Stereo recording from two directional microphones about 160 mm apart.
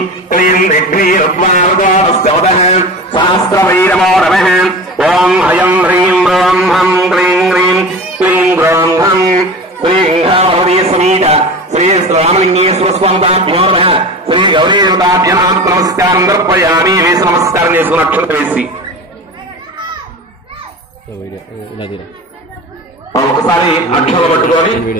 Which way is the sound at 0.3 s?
55° left (ahead or behind).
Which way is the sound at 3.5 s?
15° left (ahead or behind).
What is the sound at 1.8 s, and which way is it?
A man's voice, 40° left (ahead or behind).